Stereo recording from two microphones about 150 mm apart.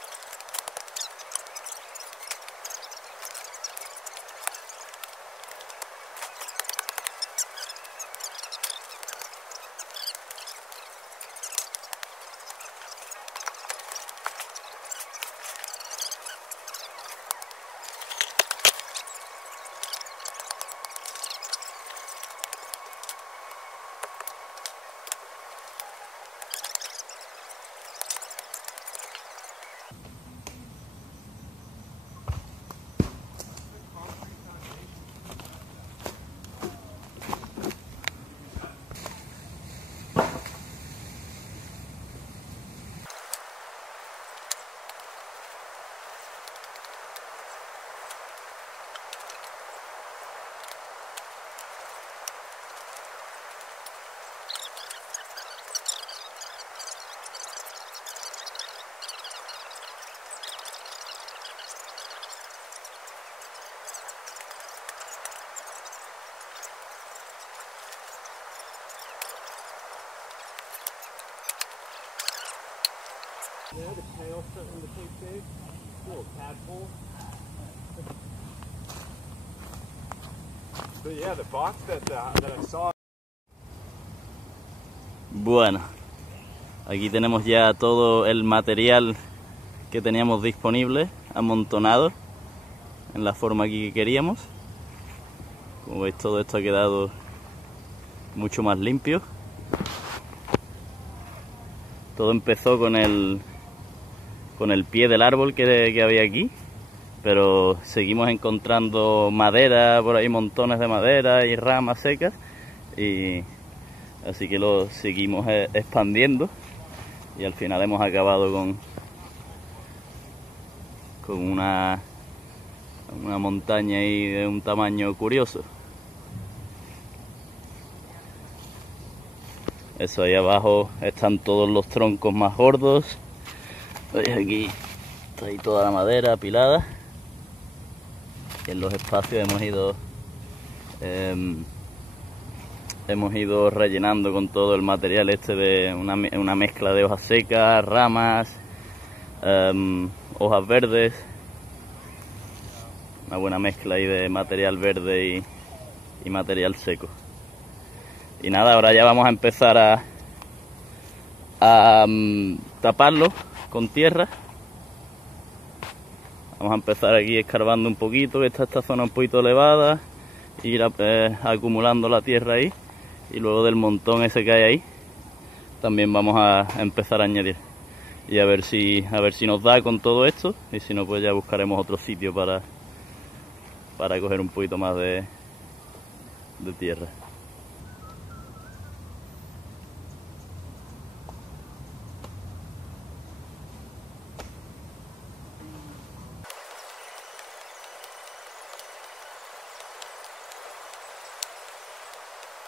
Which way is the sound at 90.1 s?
5° left (ahead or behind).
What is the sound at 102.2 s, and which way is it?
Speech, 20° right (ahead or behind).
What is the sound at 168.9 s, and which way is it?
Speech, 20° right (ahead or behind).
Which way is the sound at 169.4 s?
10° left (ahead or behind).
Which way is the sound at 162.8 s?
10° left (ahead or behind).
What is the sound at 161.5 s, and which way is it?
Speech, 25° left (ahead or behind).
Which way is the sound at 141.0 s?
15° left (ahead or behind).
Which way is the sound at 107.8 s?
25° left (ahead or behind).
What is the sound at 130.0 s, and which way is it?
Speech, 10° left (ahead or behind).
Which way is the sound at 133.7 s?
5° left (ahead or behind).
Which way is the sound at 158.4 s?
20° left (ahead or behind).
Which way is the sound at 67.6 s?
Centre (ahead or behind).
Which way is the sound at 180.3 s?
25° left (ahead or behind).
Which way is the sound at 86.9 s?
Centre (ahead or behind).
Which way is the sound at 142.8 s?
15° left (ahead or behind).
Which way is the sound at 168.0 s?
15° left (ahead or behind).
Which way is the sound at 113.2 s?
20° left (ahead or behind).